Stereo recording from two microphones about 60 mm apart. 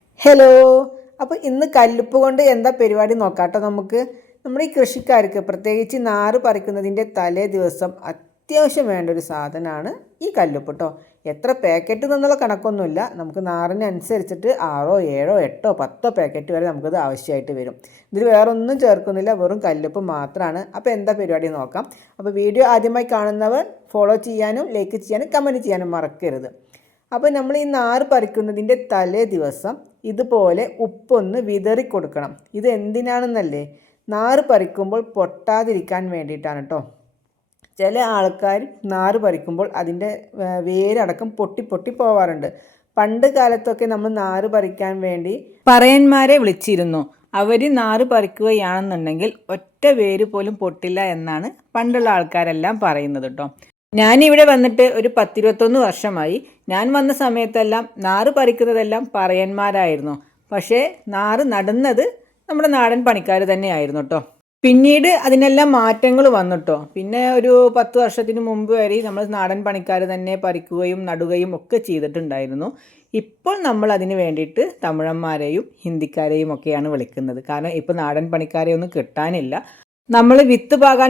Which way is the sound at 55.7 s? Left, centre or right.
Left.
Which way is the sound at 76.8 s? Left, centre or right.
Left.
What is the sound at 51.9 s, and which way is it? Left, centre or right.
A woman's voice, left.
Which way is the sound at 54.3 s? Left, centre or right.
Left.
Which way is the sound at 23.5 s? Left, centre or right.
Left.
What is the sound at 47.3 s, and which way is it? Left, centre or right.
A woman's voice, left.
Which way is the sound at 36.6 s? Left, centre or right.
Left.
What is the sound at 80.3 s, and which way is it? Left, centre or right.
A woman's voice, left.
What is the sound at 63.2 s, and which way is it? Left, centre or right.
A woman's voice, left.